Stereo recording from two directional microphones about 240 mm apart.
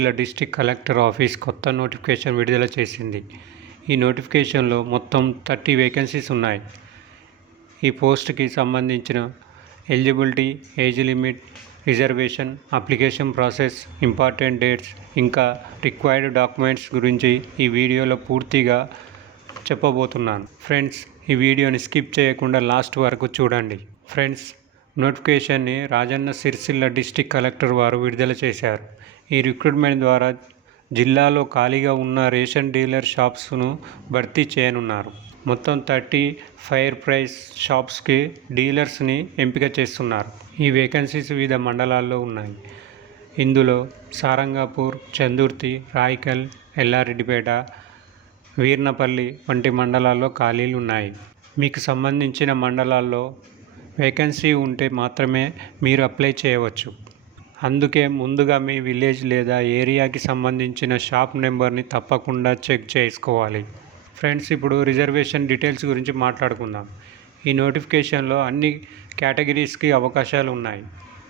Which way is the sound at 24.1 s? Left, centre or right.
Right.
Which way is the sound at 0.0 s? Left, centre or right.
Right.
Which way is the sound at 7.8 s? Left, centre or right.
Right.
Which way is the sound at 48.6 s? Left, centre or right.
Right.